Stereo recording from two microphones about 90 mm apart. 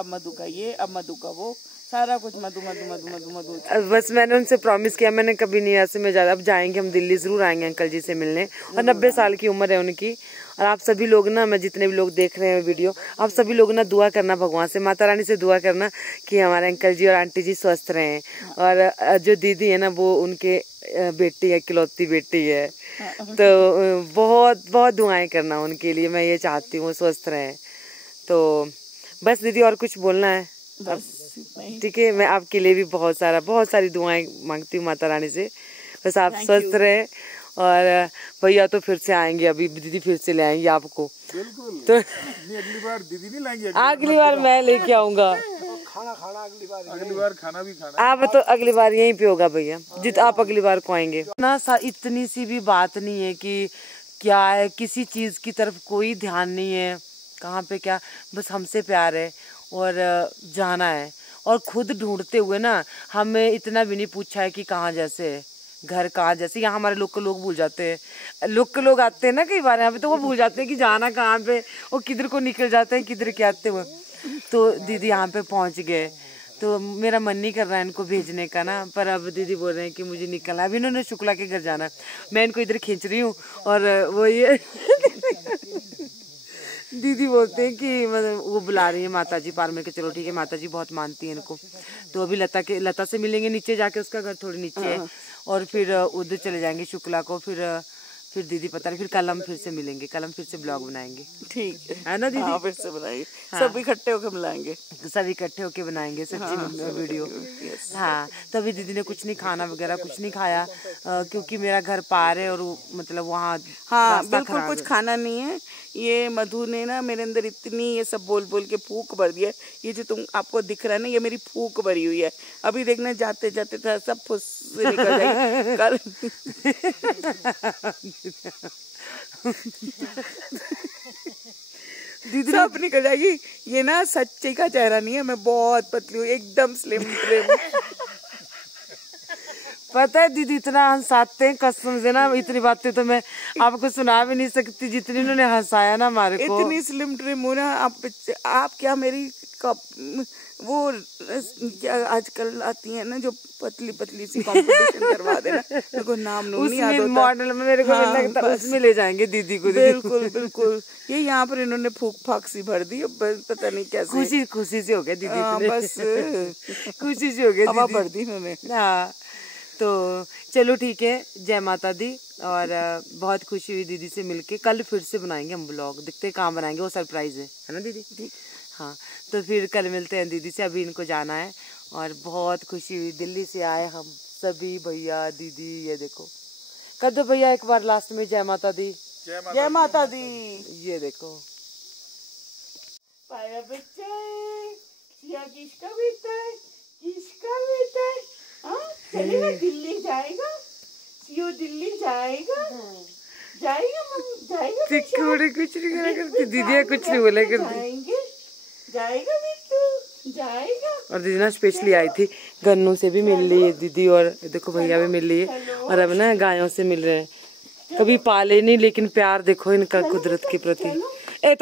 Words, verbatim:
मधु का ये, अब मधु का वो, सारा कुछ मधु मधु मधु मधु मधु। बस मैंने उनसे प्रॉमिस किया, मैंने कभी नहीं ऐसे में ज्यादा, अब जाएंगे हम दिल्ली जरूर आएंगे अंकल जी से मिलने। और नब्बे साल की उम्र है उनकी। और आप सभी लोग ना, मैं जितने भी लोग देख रहे हैं वीडियो, आप सभी लोग ना दुआ करना भगवान से, माता रानी से दुआ करना कि हमारे अंकल जी और आंटी जी स्वस्थ रहें। और जो दीदी है ना वो उनके बेटी है, इकलौती बेटी है, तो बहुत बहुत दुआएं करना उनके लिए, मैं ये चाहती हूँ स्वस्थ रहें। तो बस दीदी और कुछ बोलना है? ठीक है, मैं आपके लिए भी बहुत सारा बहुत सारी दुआएं मांगती हूँ माता रानी से, बस आप स्वस्थ रहे। और भैया तो फिर से आएंगे, अभी दीदी फिर से ले आएंगे आपको। तो अगली बार दीदी नहीं लाएंगे, अगली बार मैं लेके आऊंगा। खाना खाना अगली बार, अगली बार खाना भी खाना। आप तो अगली बार यहीं पे होगा भैया, जित आप अगली बार को आएंगे ना। इतनी सी भी बात नहीं है कि क्या है, किसी चीज की तरफ कोई ध्यान नहीं है, कहाँ पे क्या, बस हमसे प्यार है और जाना है। और खुद ढूंढते हुए ना, हमें इतना भी नहीं पूछा है कि कहाँ जैसे है, घर कहाँ जैसे। यहाँ हमारे लोग के लोग भूल जाते हैं, लोग के लोग आते हैं ना कई बार यहाँ पे, तो वो भूल जाते हैं कि जाना कहाँ पे, वो किधर को निकल जाते हैं, किधर के आते हुए। तो दीदी यहाँ पे पहुँच गए, तो मेरा मन नहीं कर रहा है इनको भेजने का ना, पर अब दीदी बोल रहे हैं कि मुझे निकलना है। अभी इन्होंने शुक्ला के घर जाना है, मैं इनको इधर खींच रही हूँ। और वो ये दीदी बोलते हैं कि मतलब वो बुला रही है माता जी पार्लर के, चलो ठीक है, माता जी बहुत मानती है इनको। तो अभी लता के लता से मिलेंगे नीचे जाके, उसका घर थोड़ी नीचे है, और फिर उधर चले जाएंगे शुक्ला को। फिर फिर दीदी पता नहीं, फिर कल हम फिर से मिलेंगे, कल हम फिर से ब्लॉग बनाएंगे, ठीक है ना दीदी? हाँ, फिर से बनाएंगे, हाँ। सब इकट्ठे होकर मिलाएंगे, सब इकट्ठे होकर बनाएंगे सच्ची हाँ, वीडियो। हाँ, तो अभी दीदी ने कुछ नहीं खाना वगैरह कुछ नहीं खाया, आ, क्योंकि मेरा घर पार है और मतलब वहाँ हाँ बिल्कुल कुछ खाना नहीं है। ये मधु ने ना मेरे अंदर इतनी ये सब बोल बोल के फूक भर दिया। ये जो तुम आपको दिख रहा है ना, ये मेरी फूक भरी हुई है। अभी देखना जाते जाते था सब फुस निकल जाएगी कल। दीदी सब निकल जाएगी। ये ना सच्चे का चेहरा नहीं है, मैं बहुत पतली हूँ, एकदम स्लिम ट्रिम। पता है दीदी इतना हंसाते हैं कसम से ना, इतनी बातें तो मैं आपको सुना भी नहीं सकती जितनी उन्होंने हंसाया ना हमारे को। इतनी स्लिम ट्रिम हूँ ना आप, आप क्या मेरी कप, वो आजकल आती है ना जो पतली पतली सी कंपटीशन करवा देना, मेरे को नाम नहीं याद होता, मॉडल में मेरे को हाँ, लगता है उसमें ले जाएंगे दीदी को। बिल्कुल बिल्कुल, ये यहाँ पर इन्होंने फूक फाक सी भर दी, पता नहीं कैसे। खुशी खुशी से हो गया दीदी, हाँ, बस खुशी से हो गया, हवा भर दी इन्होंने। हाँ, तो चलो ठीक है, जय माता दी। और बहुत खुशी हुई दीदी से मिलके। कल फिर से बनाएंगे हम ब्लॉग, देखते हैं कहाँ बनाएंगे, वो सरप्राइज है है ना दीदी? हाँ, तो फिर कल मिलते हैं दीदी से, अभी इनको जाना है। और बहुत खुशी हुई, दिल्ली से आए हम सभी, भैया दीदी, ये देखो कर दो भैया एक बार लास्ट में जय माता दी, जय माता दी। ये देखो पाया बच्चा है, किसका बेटा है, किसका बेटा है? चलेगा दिल्ली जाएगा, सीओ दिल्ली जाएगा, जाएगा जाएगा कुछ नहीं करा करती दीदी, कुछ नहीं बोला करती, जाएगा बिट्टू जाएगा। और दीदी ना स्पेशली आई थी, गन्नू से भी मिल रही है दीदी, और देखो भैया भी मिल रही है, और अब ना गायों से मिल रहे हैं। कभी पाले नहीं, लेकिन प्यार देखो इनका कुदरत के प्रति।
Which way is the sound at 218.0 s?
80° right.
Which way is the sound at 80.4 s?
30° left (ahead or behind).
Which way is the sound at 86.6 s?
40° left (ahead or behind).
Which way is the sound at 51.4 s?
20° left (ahead or behind).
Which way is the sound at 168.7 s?
30° left (ahead or behind).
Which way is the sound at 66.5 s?
15° left (ahead or behind).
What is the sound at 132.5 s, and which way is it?
Speech, 40° right (ahead or behind).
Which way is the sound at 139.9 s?
30° left (ahead or behind).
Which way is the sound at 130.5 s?
25° right (ahead or behind).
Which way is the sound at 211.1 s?
20° right (ahead or behind).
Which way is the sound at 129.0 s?
20° left (ahead or behind).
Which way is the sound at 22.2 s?
25° right (ahead or behind).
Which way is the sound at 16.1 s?
30° right (ahead or behind).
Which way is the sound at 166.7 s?
20° left (ahead or behind).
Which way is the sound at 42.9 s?
30° left (ahead or behind).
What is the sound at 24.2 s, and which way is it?
Speech, 30° right (ahead or behind).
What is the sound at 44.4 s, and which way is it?
Speech, 90° right.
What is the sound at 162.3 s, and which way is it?
Cricket, 25° right (ahead or behind).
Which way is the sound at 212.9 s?
50° right (ahead or behind).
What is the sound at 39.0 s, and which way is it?
Speech, 30° right (ahead or behind).